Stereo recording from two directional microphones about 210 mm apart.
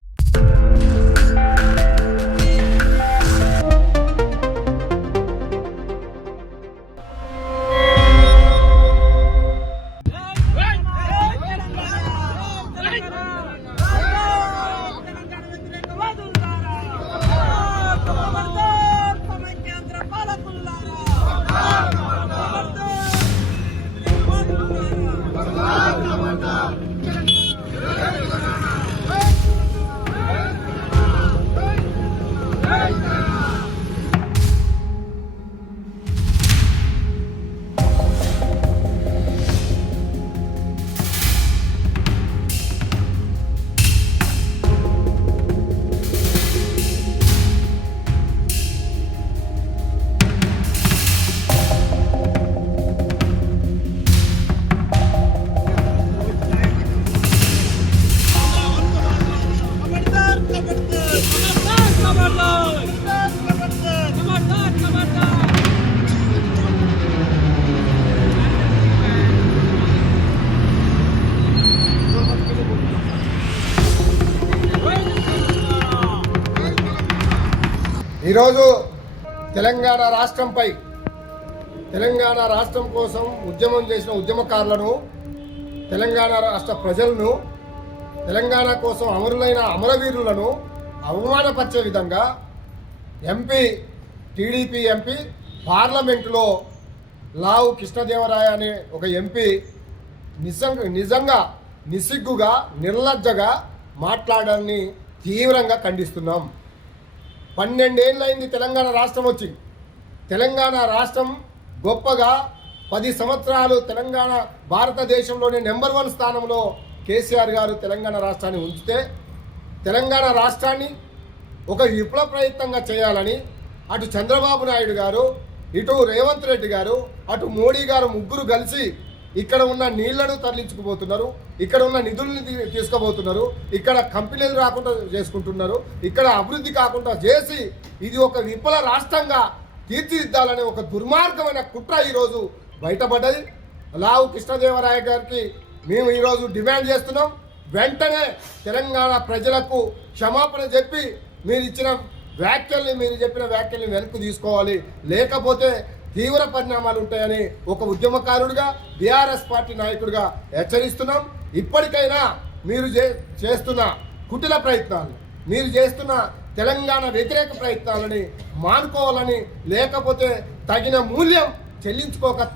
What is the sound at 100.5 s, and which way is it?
A man's voice, 20° right (ahead or behind).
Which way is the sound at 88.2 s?
20° right (ahead or behind).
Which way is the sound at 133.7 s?
20° right (ahead or behind).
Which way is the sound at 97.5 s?
20° right (ahead or behind).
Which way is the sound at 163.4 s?
20° right (ahead or behind).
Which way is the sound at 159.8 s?
15° right (ahead or behind).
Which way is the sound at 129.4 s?
20° right (ahead or behind).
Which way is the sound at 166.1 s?
20° right (ahead or behind).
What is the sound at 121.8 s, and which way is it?
A man's voice, 15° right (ahead or behind).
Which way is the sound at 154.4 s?
20° right (ahead or behind).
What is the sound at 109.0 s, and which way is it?
A man's voice, 20° right (ahead or behind).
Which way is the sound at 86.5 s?
20° right (ahead or behind).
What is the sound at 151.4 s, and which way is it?
A man's voice, 15° right (ahead or behind).